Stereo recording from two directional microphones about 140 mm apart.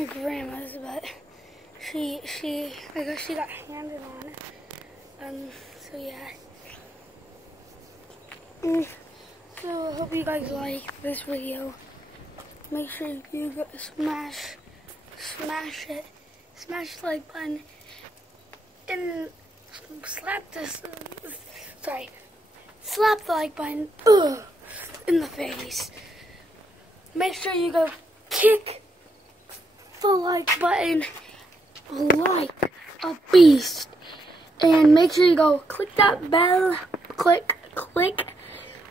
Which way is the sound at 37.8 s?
15° left (ahead or behind).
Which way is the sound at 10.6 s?
10° left (ahead or behind).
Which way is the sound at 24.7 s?
10° right (ahead or behind).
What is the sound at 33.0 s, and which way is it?
A child's voice, centre (ahead or behind).